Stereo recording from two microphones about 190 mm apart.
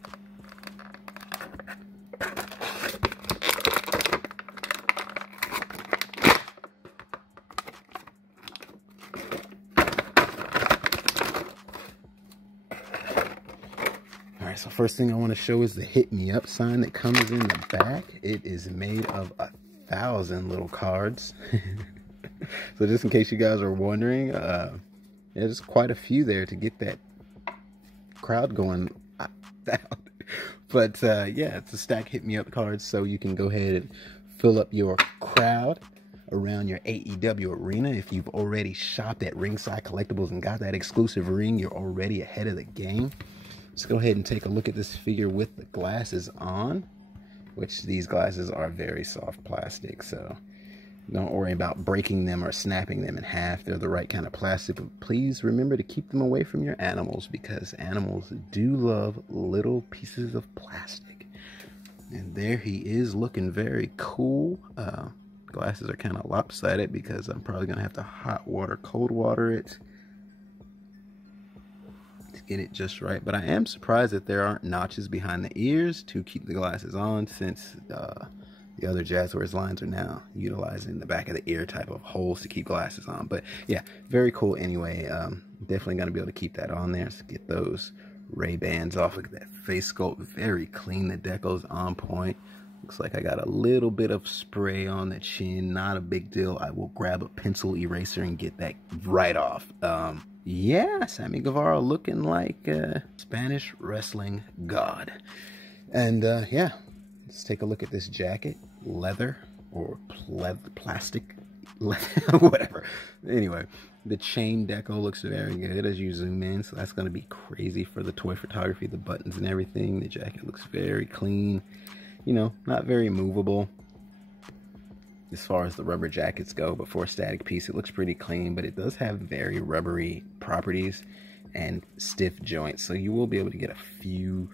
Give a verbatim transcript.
Alright, so first thing I want to show is the hit me up sign that comes in the back. It is made of a thousand little cards. So just in case you guys are wondering, uh, there's quite a few there to get that crowd going out. But uh, yeah, it's a stack hit me up cards, so you can go ahead and fill up your crowd around your A E W arena. If you've already shopped at Ringside Collectibles and got that exclusive ring, you're already ahead of the game. Let's go ahead and take a look at this figure with the glasses on, which these glasses are very soft plastic, so don't worry about breaking them or snapping them in half. They're the right kind of plastic, but please remember to keep them away from your animals, because animals do love little pieces of plastic. And there he is, looking very cool. Uh, glasses are kind of lopsided because I'm probably going to have to hot water, cold water it to get it just right. But I am surprised that there aren't notches behind the ears to keep the glasses on, since uh, the other Jazwares lines are now utilizing the back of the ear type of holes to keep glasses on. But yeah, very cool anyway. Um, definitely going to be able to keep that on there. So get those Ray-Bans off. Look at that face sculpt, very clean. The deco's on point. Looks like I got a little bit of spray on the chin. Not a big deal. I will grab a pencil eraser and get that right off. Um, yeah, Sammy Guevara looking like a Spanish wrestling god. And uh, yeah, let's take a look at this jacket. Leather or ple plastic, leather, whatever. Anyway, the chain deco looks very good as you zoom in, so that's going to be crazy for the toy photography, the buttons and everything. The jacket looks very clean, you know, not very movable as far as the rubber jackets go, but for a static piece it looks pretty clean, but it does have very rubbery properties and stiff joints, so you will be able to get a few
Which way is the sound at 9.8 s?
Centre (ahead or behind).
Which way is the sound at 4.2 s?
10° left (ahead or behind).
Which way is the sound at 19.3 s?
15° right (ahead or behind).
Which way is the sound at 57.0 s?
5° left (ahead or behind).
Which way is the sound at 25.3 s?
20° right (ahead or behind).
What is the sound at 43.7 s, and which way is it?
Speech, 40° right (ahead or behind).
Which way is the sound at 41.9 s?
10° right (ahead or behind).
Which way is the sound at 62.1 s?
Centre (ahead or behind).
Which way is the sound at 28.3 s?
20° right (ahead or behind).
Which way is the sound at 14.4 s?
15° right (ahead or behind).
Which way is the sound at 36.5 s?
15° right (ahead or behind).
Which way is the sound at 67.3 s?
5° right (ahead or behind).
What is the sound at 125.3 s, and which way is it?
Speech, 15° right (ahead or behind).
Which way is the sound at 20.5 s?
15° right (ahead or behind).